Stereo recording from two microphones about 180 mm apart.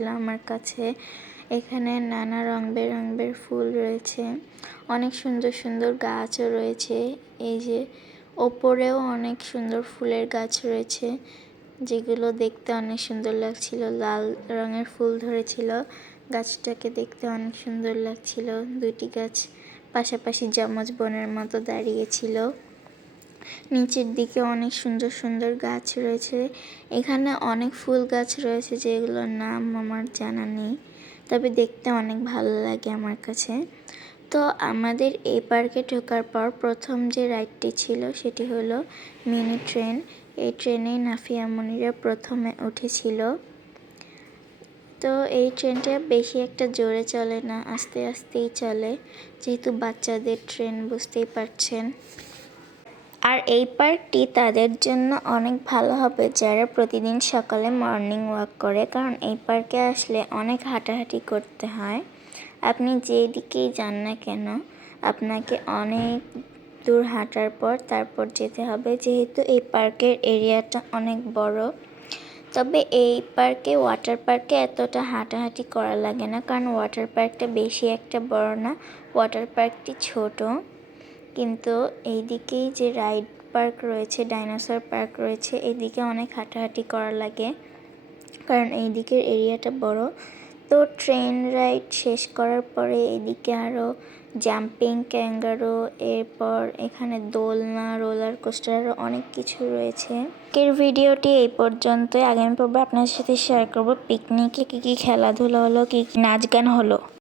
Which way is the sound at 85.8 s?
10° right (ahead or behind).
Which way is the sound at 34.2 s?
Centre (ahead or behind).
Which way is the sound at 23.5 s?
10° right (ahead or behind).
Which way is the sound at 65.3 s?
15° right (ahead or behind).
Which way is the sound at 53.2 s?
35° right (ahead or behind).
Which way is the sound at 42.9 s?
10° right (ahead or behind).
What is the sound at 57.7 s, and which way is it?
Speech, 5° right (ahead or behind).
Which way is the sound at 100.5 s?
35° right (ahead or behind).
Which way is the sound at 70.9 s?
5° right (ahead or behind).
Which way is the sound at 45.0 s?
10° right (ahead or behind).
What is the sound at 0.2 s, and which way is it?
A woman's voice, 10° right (ahead or behind).